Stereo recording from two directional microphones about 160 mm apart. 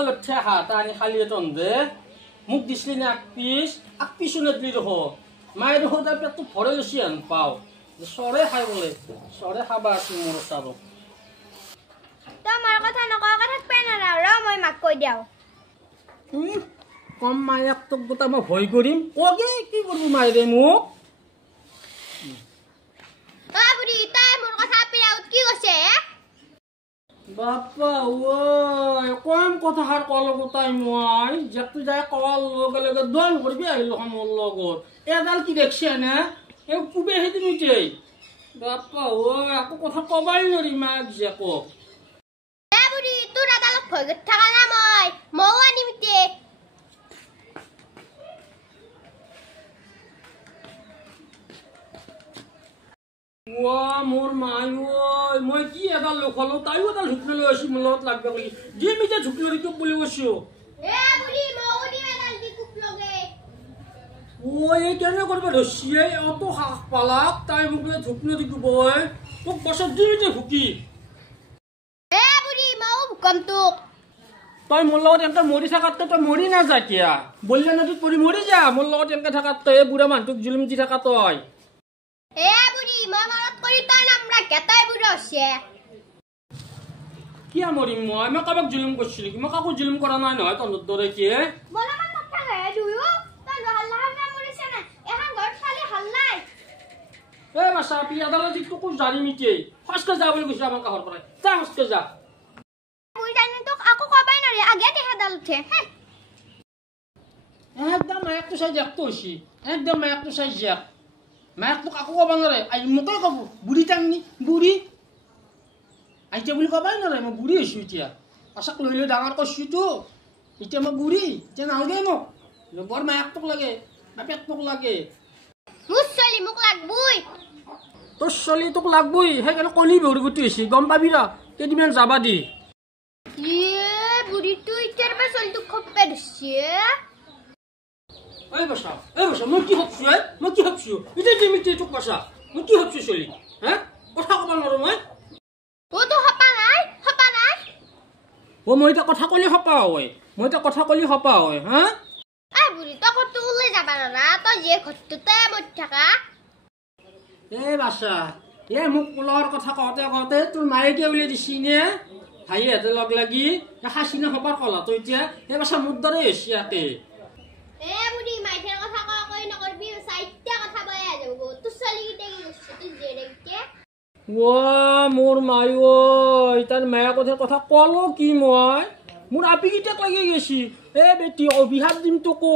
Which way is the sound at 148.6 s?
20° left (ahead or behind).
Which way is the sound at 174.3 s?
10° left (ahead or behind).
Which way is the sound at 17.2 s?
20° left (ahead or behind).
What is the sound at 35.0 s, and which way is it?
Speech, 10° left (ahead or behind).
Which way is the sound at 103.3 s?
20° left (ahead or behind).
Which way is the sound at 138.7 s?
20° left (ahead or behind).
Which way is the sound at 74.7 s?
10° left (ahead or behind).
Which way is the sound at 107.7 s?
25° left (ahead or behind).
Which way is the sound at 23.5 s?
20° left (ahead or behind).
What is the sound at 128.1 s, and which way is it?
Speech, 10° left (ahead or behind).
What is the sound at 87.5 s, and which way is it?
Speech, 10° left (ahead or behind).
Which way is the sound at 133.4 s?
20° left (ahead or behind).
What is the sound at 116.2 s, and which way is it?
Speech, 15° left (ahead or behind).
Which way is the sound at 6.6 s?
15° left (ahead or behind).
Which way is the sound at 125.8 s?
20° left (ahead or behind).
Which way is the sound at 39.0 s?
10° left (ahead or behind).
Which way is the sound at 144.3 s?
20° left (ahead or behind).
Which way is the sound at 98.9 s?
10° left (ahead or behind).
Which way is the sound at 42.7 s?
20° left (ahead or behind).